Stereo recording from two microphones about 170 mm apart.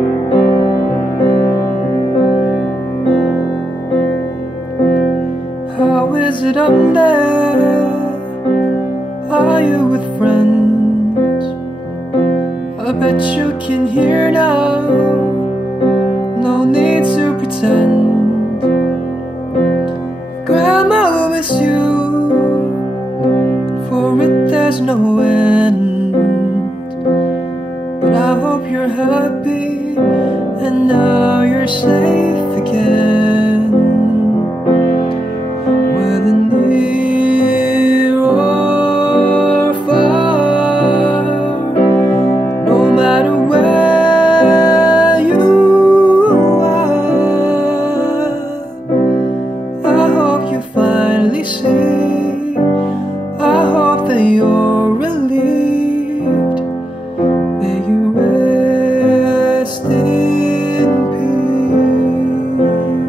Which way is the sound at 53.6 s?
25° left (ahead or behind).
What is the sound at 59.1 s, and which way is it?
Music, 25° left (ahead or behind).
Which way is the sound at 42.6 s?
5° right (ahead or behind).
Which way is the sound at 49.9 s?
5° right (ahead or behind).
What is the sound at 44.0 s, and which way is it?
Music, 25° left (ahead or behind).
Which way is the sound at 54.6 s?
10° right (ahead or behind).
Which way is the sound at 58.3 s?
10° right (ahead or behind).